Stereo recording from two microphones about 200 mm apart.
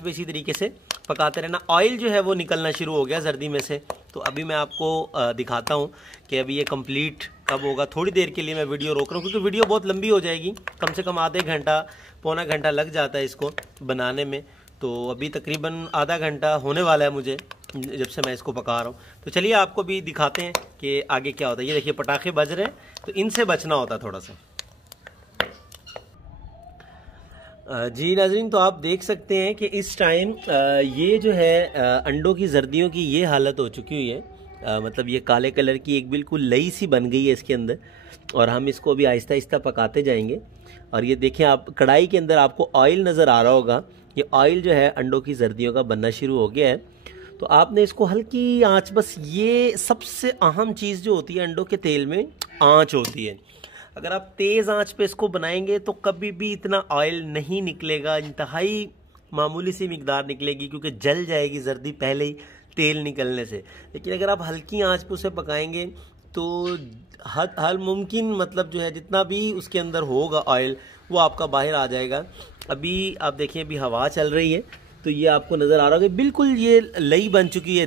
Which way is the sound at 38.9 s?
50° right (ahead or behind).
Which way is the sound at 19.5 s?
Centre (ahead or behind).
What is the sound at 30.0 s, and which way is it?
Speech, 45° right (ahead or behind).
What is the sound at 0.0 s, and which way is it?
Speech, 10° right (ahead or behind).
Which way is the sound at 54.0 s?
10° right (ahead or behind).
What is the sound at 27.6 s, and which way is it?
Speech, 15° right (ahead or behind).